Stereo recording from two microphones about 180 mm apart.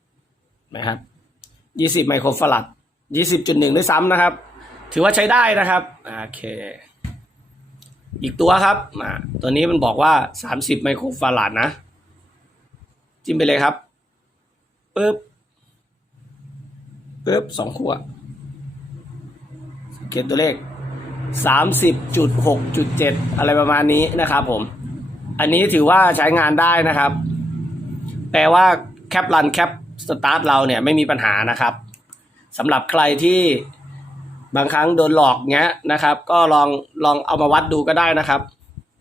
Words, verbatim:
นะครับยี่สิบไมโครฟาราด ยี่สิบจุดหนึ่ง ด้วยซ้ำนะครับถือว่าใช้ได้นะครับโอเคอีกตัวครับมาตัวนี้มันบอกว่าสามสิบไมโครฟาราดนะจิ้มไปเลยครับปึ๊บปึ๊บสองขั้วสังเกตตัวเลข สามสิบจุดหกจุดเจ็ด อะไรประมาณนี้นะครับผมอันนี้ถือว่าใช้งานได้นะครับแปลว่าแคปรันแคปสตาร์ทเราเนี่ยไม่มีปัญหานะครับสำหรับใครที่บางครั้งโดนหลอกเงี้ยนะครับก็ลองลองเอามาวัดดูก็ได้นะครับ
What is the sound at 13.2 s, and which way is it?
Speech, centre (ahead or behind).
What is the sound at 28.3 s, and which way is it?
Speech, centre (ahead or behind).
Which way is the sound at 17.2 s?
25° left (ahead or behind).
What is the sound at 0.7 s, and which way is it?
A man's voice, 25° left (ahead or behind).